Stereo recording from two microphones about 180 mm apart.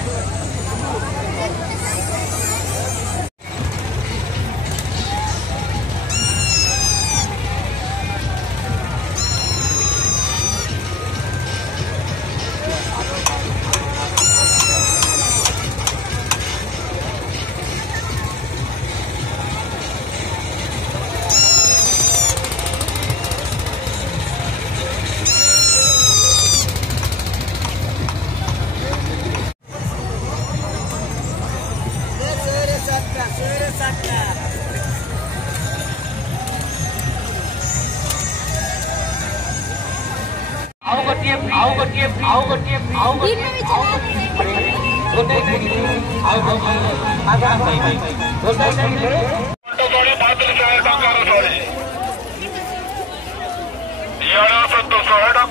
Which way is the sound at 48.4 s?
15° right (ahead or behind).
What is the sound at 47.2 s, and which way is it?
Speech, 25° right (ahead or behind).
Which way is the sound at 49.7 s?
50° right (ahead or behind).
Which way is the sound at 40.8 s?
10° right (ahead or behind).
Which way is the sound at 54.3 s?
25° right (ahead or behind).